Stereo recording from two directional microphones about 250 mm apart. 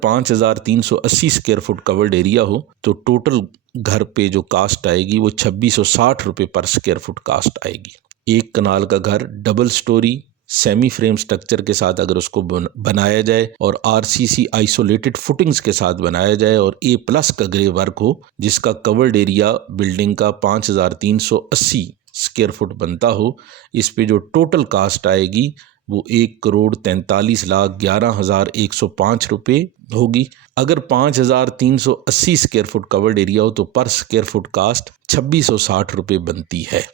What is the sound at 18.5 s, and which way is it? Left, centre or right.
Speech, right.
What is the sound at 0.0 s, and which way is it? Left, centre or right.
Speech, right.